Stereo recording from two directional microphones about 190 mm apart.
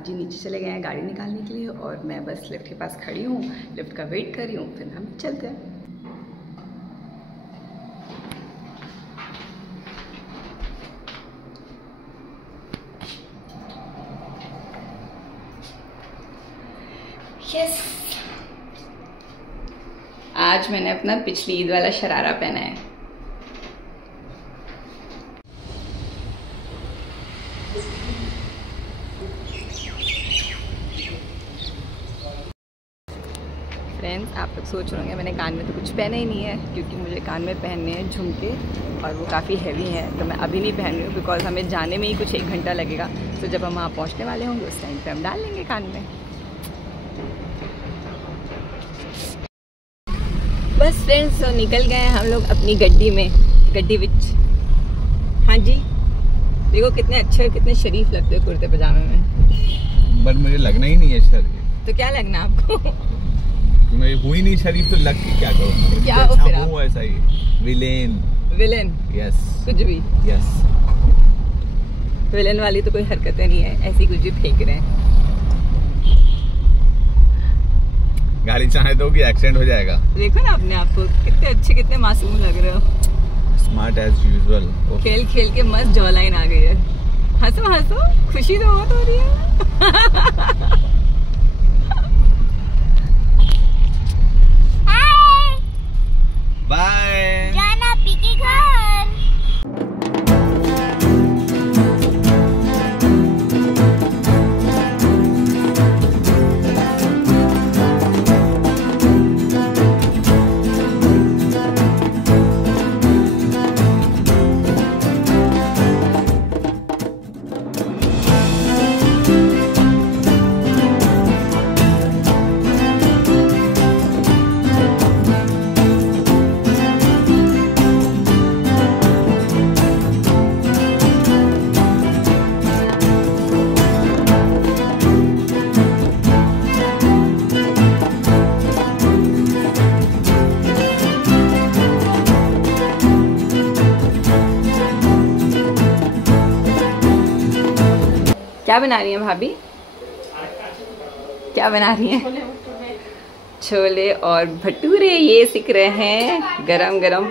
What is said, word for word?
जी नीचे चले गए हैं गाड़ी निकालने के लिए और मैं बस लिफ्ट के पास खड़ी हूँ, लिफ्ट का वेट कर रही हूँ, फिर हम चलते हैं। यस, आज मैंने अपना पिछली ईद वाला शरारा पहना है। फ्रेंड्स, आप लोग सोच रहे होंगे मैंने कान में तो कुछ पहना ही नहीं है, क्योंकि मुझे कान में पहनने हैं झुमके और वो काफ़ी हैवी हैं, तो मैं अभी नहीं पहन रही हूँ बिकॉज हमें जाने में ही कुछ एक घंटा लगेगा। तो जब हम वहाँ पहुँचने वाले होंगे उस टाइम पे हम डाल लेंगे कान में। बस फ्रेंड्स, तो निकल गए हैं हम लोग अपनी गड्डी में, गड्डी विच। हाँ जी, देखो कितने अच्छे कितने शरीफ लगते हैं कुर्ते पजामे में। बट मुझे लगना ही नहीं है शरीफ। तो क्या लगना आपको? मैं हुई नहीं शरीफ तो लग के क्या करूँ? क्या हो फिर आप? ऐसा ही विलेन। विलेन? यस। कुछ भी? यस। विलेन वाली तो कोई हरकतें नहीं है, ऐसी कुछ भी फेंक रहे हैं। गाड़ी चाहे तो कि एक्सीडेंट हो जाएगा। देखो ना अपने आप को, कितने अच्छे कितने मासूम लग रहे हो। Smart as usual. खेल खेल के मस्त जॉलाइन आ गई है। हंसो हंसो, खुशी तो बहुत हो रही है। बाय। जाना पी के घर। क्या बना रही हैं भाभी? क्या बना रही हैं? छोले और भटूरे। ये सीख रहे हैं गरम गरम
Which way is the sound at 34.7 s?
Centre (ahead or behind).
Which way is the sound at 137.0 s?
Centre (ahead or behind).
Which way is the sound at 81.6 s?
40° left (ahead or behind).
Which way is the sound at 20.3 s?
30° left (ahead or behind).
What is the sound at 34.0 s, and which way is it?
Vehicle, 5° left (ahead or behind).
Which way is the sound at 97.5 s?
10° left (ahead or behind).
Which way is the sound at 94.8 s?
10° left (ahead or behind).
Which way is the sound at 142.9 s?
Centre (ahead or behind).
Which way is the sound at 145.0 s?
Centre (ahead or behind).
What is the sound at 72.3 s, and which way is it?
Speech, 10° left (ahead or behind).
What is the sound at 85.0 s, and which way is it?
Speech, 40° left (ahead or behind).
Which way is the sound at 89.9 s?
40° left (ahead or behind).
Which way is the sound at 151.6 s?
15° left (ahead or behind).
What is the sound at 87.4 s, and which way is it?
Speech, 40° left (ahead or behind).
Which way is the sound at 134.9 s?
Centre (ahead or behind).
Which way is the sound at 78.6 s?
10° left (ahead or behind).